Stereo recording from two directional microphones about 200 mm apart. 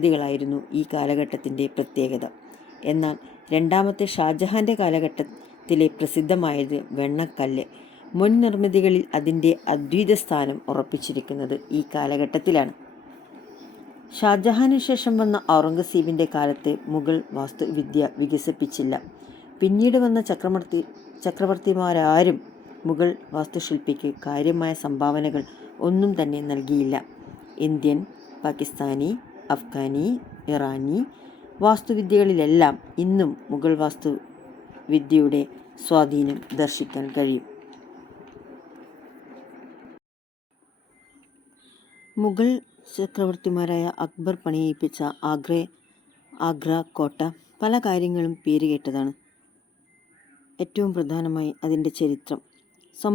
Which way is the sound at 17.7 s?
20° left (ahead or behind).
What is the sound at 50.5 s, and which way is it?
Speech, 25° left (ahead or behind).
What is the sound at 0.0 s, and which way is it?
Speech, 30° left (ahead or behind).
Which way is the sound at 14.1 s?
25° left (ahead or behind).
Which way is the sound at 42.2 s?
25° left (ahead or behind).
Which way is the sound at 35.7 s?
20° left (ahead or behind).